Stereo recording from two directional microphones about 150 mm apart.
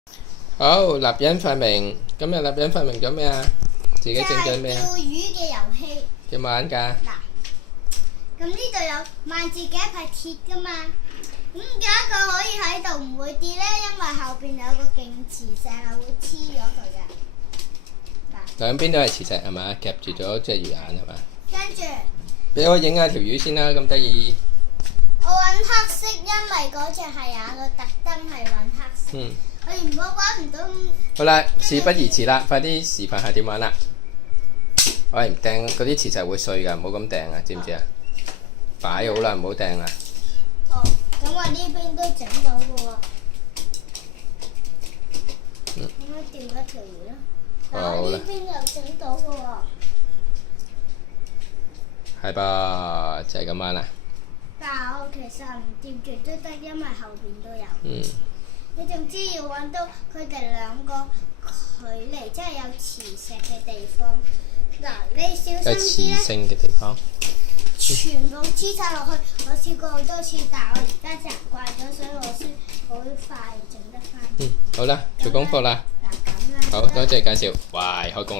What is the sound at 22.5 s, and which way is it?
A man's voice, 20° left (ahead or behind).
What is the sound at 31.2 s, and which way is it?
Speech, 10° left (ahead or behind).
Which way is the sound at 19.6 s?
25° left (ahead or behind).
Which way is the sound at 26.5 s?
25° right (ahead or behind).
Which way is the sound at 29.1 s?
15° left (ahead or behind).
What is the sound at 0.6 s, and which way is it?
Speech, 25° left (ahead or behind).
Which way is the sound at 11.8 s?
10° right (ahead or behind).